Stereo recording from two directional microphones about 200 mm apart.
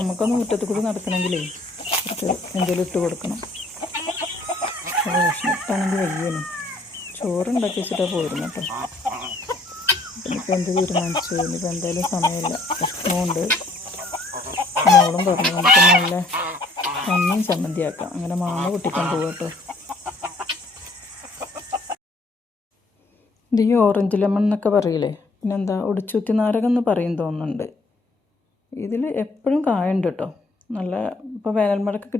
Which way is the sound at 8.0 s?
Centre (ahead or behind).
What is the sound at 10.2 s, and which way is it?
Speech, 35° left (ahead or behind).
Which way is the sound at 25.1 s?
10° left (ahead or behind).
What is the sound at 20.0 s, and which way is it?
Chicken, 10° right (ahead or behind).